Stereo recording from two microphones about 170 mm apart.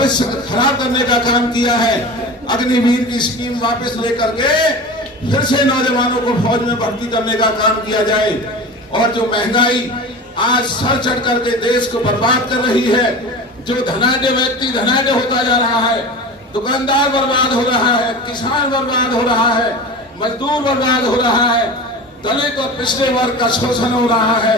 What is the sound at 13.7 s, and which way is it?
A man's voice, 25° left (ahead or behind).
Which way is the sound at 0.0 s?
25° left (ahead or behind).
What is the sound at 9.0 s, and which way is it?
A man's voice, 25° left (ahead or behind).